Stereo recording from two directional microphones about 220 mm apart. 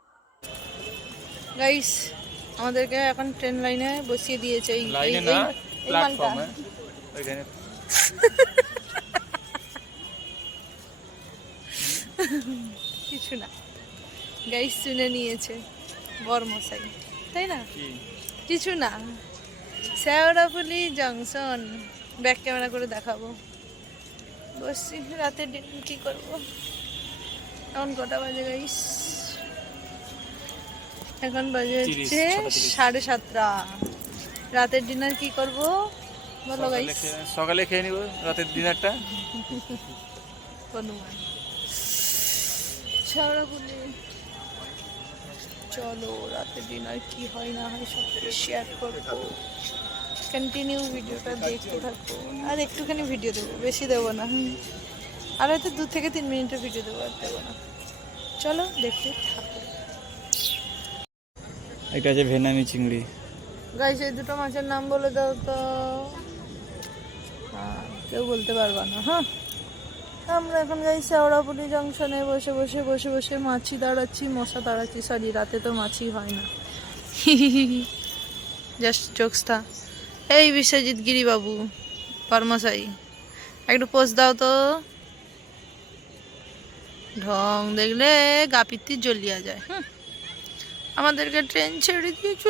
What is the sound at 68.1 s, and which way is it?
Speech, 15° right (ahead or behind).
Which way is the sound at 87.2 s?
5° left (ahead or behind).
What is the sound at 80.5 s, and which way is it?
Speech, centre (ahead or behind).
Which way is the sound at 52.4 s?
Centre (ahead or behind).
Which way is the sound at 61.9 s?
40° right (ahead or behind).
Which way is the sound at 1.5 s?
5° right (ahead or behind).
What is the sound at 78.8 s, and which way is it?
Speech, 10° left (ahead or behind).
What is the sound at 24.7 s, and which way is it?
A woman's voice, centre (ahead or behind).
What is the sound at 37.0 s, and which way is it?
Speech, 10° left (ahead or behind).